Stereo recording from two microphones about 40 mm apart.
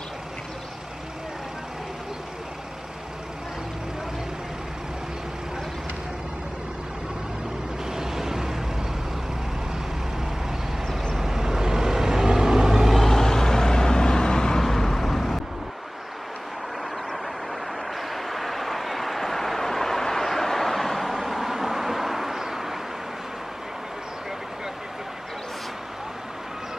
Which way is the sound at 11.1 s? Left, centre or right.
Centre.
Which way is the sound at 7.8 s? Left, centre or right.
Centre.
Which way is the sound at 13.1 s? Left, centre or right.
Centre.